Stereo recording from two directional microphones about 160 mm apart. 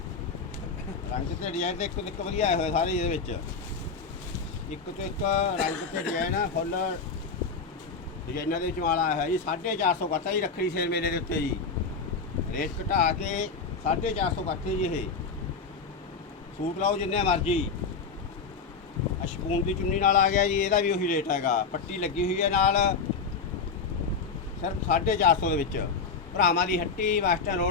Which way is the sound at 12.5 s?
50° left (ahead or behind).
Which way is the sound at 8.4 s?
60° left (ahead or behind).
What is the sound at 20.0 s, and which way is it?
A man's voice, 50° left (ahead or behind).